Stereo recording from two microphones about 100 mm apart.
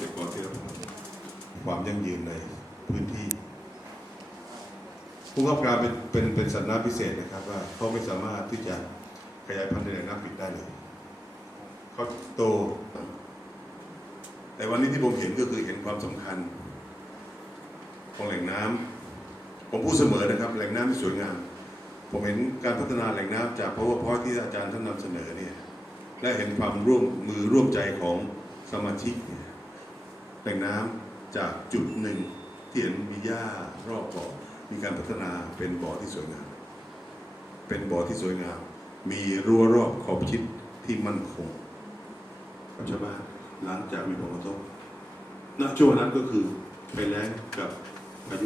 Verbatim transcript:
เป็นก่อนที่เราความยั่งยืนในพื้นที่ผู้ขับการเป็นเป็นเป็นสัตว์น้ำพิเศษนะครับว่าเขาไม่สามารถที่จะขยายพันธุ์ในแหล่งน้ำปิดได้เลยเขาโตแต่วันนี้ที่ผมเห็นก็คือเห็นความสำคัญของแหล่งน้ำผมพูดเสมอนะครับแหล่งน้ำที่สวยงามผมเห็นการพัฒนาแหล่งน้ำจาก PowerPoint ที่อาจารย์ท่านนำเสนอเนี่ยและเห็นความร่วมมือร่วมใจของสมาชิกแหล่งน้ำจากจุดหนึ่งที่เห็นมีหญ้ารอบบ่อมีการพัฒนาเป็นบ่อที่สวยงามเป็นบ่อที่สวยงามมีรั้วรอบขอบชิดที่มั่นคงครับชาวบ้านหลังจากมีผลกระทบณช่วงนั้นก็คือภัยแล้งกับ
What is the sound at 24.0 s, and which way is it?
Speech, 30° left (ahead or behind).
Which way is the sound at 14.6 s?
30° left (ahead or behind).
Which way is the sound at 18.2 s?
30° left (ahead or behind).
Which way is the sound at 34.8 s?
35° left (ahead or behind).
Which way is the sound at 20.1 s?
30° left (ahead or behind).